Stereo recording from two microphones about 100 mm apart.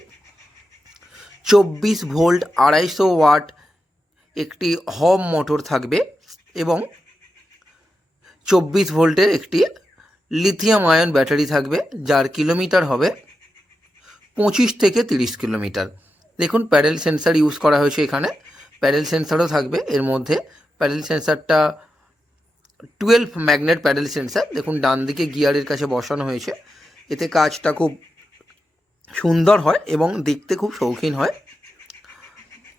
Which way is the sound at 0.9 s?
5° right (ahead or behind).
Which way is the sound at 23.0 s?
5° right (ahead or behind).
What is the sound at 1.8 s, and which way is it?
Speech, centre (ahead or behind).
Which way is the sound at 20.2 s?
5° right (ahead or behind).